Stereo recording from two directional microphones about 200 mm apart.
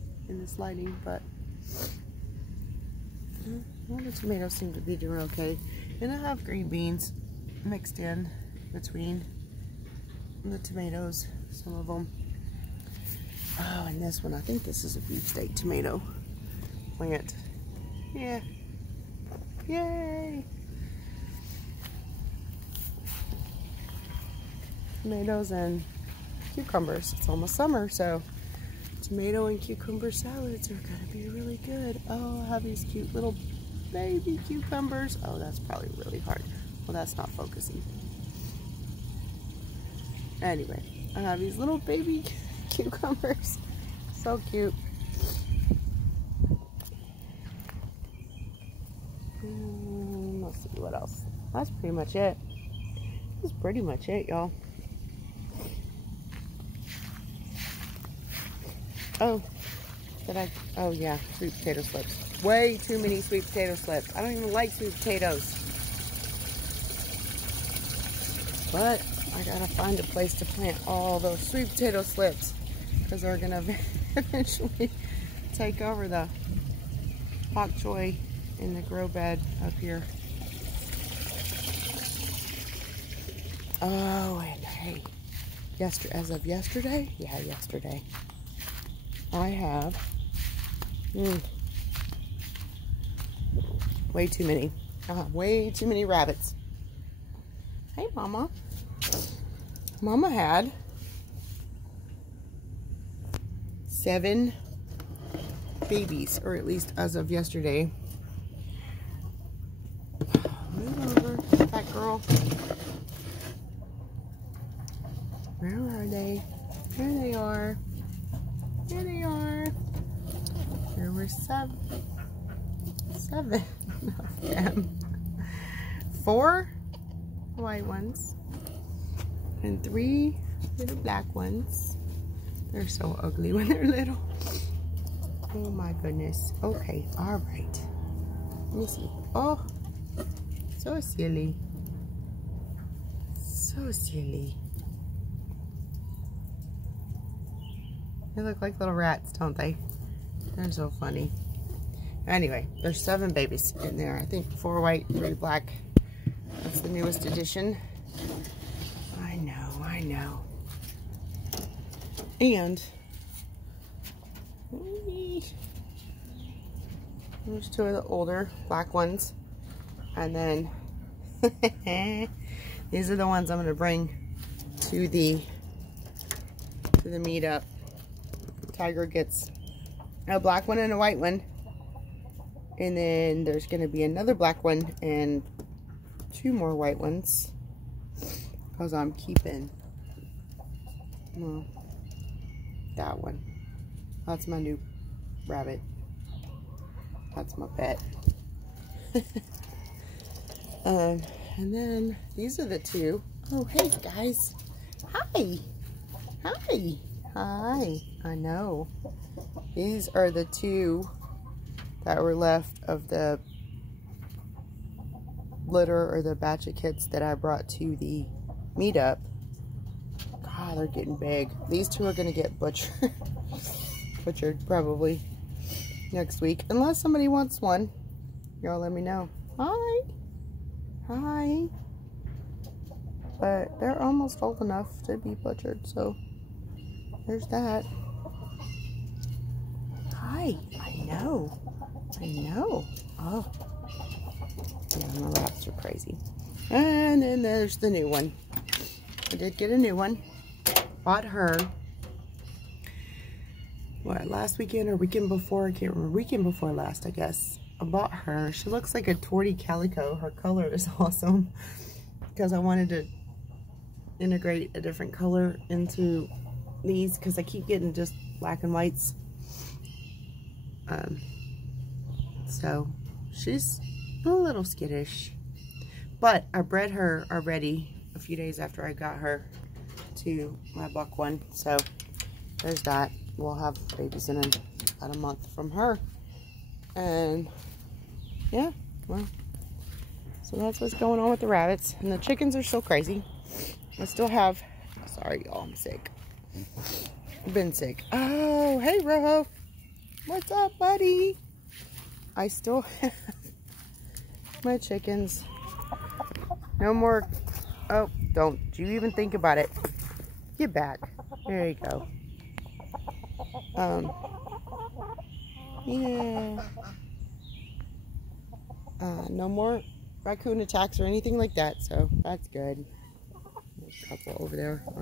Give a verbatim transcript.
in this lighting, but well, the tomatoes seem to be doing okay. And I have green beans mixed in between the tomatoes, some of them. Oh, and this one, I think this is a beefsteak tomato plant. Yeah. Yay! Tomatoes and cucumbers. It's almost summer, so tomato and cucumber salads are gonna be really good. Oh, I have these cute little baby cucumbers. Oh, that's probably really hard. Well, that's not focusing. Anyway, I have these little baby cucumbers. So cute. Um, let's see what else. That's pretty much it. That's pretty much it, y'all. Oh, did I? Oh yeah, sweet potato slips. Way too many sweet potato slips. I don't even like sweet potatoes. But I gotta find a place to plant all those sweet potato slips, because they're gonna eventually take over the bok choy in the grow bed up here. Oh, and hey, yesterday, as of yesterday, yeah, yesterday, I have mm, way too many. I have way too many rabbits. Hey, Mama. Mama had seven babies, or at least as of yesterday. Move over, fat girl. Where are they? Here they are. Here they are. There were seven. Seven of them. Four white ones. And three little black ones. They're so ugly when they're little. Oh my goodness. Okay, alright. Let me see. Oh, so silly. So silly. They look like little rats, don't they? They're so funny. Anyway, there's seven babies in there. I think four white, three black. That's the newest addition. I know, I know. And There's two of the older black ones. And then these are the ones I'm going to bring to the to the meetup. Tiger gets a black one and a white one. And then there's going to be another black one and two more white ones. Because I'm keeping well, that one. That's my new rabbit. That's my pet. um, and then these are the two. Oh, hey guys. Hi. Hi. Hi. I know. These are the two that were left of the litter or the batch of kits that I brought to the meetup. God, they're getting big. These two are going to get butchered. butchered probably next week. Unless somebody wants one. Y'all let me know. Hi. Hi. But they're almost old enough to be butchered. So there's that. Hi. I know. I know. Oh. Yeah, my rats are crazy. And then there's the new one. I did get a new one. Bought her. What, last weekend or weekend before? I can't remember. Weekend before last, I guess. I bought her. She looks like a torty calico. Her color is awesome. Because I wanted to integrate a different color into these. Because I keep getting just black and whites. Um, so, she's a little skittish. But I bred her already a few days after I got her to my buck one. So, there's that. We'll have babies in about a month from her. And, yeah, well, so that's what's going on with the rabbits. And the chickens are still crazy. I still have, sorry y'all, I'm sick. I've been sick. Oh, hey Rojo. What's up, buddy? I still have my chickens. No more. Oh, don't you even think about it. Get back. There you go. Um. Yeah. Uh, no more raccoon attacks or anything like that, so that's good. There's a couple over there.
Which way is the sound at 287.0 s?
25° left (ahead or behind).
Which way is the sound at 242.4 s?
Centre (ahead or behind).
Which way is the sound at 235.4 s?
20° left (ahead or behind).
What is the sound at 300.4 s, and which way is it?
Speech, 15° left (ahead or behind).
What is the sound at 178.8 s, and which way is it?
Speech, 10° left (ahead or behind).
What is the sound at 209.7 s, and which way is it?
Speech, 15° left (ahead or behind).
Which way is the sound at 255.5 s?
Centre (ahead or behind).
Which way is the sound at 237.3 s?
20° left (ahead or behind).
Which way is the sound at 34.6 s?
5° left (ahead or behind).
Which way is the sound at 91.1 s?
20° left (ahead or behind).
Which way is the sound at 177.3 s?
5° right (ahead or behind).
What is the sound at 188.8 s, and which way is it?
Speech, centre (ahead or behind).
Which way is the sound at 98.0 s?
15° left (ahead or behind).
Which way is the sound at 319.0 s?
25° left (ahead or behind).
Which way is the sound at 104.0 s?
Centre (ahead or behind).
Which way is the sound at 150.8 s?
10° left (ahead or behind).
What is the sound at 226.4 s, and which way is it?
Speech, 15° left (ahead or behind).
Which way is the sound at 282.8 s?
15° left (ahead or behind).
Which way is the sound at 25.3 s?
10° left (ahead or behind).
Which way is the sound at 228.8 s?
10° left (ahead or behind).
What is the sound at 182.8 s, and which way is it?
Speech, 5° left (ahead or behind).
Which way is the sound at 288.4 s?
10° left (ahead or behind).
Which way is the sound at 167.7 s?
10° left (ahead or behind).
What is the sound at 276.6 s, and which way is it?
Speech, centre (ahead or behind).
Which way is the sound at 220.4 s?
20° left (ahead or behind).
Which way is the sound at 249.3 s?
20° left (ahead or behind).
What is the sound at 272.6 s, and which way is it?
Speech, centre (ahead or behind).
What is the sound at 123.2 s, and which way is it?
Speech, 10° left (ahead or behind).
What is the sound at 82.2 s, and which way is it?
Water, 35° right (ahead or behind).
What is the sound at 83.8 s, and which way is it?
Speech, 15° left (ahead or behind).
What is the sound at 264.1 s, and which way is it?
Speech, 5° left (ahead or behind).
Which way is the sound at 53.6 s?
5° left (ahead or behind).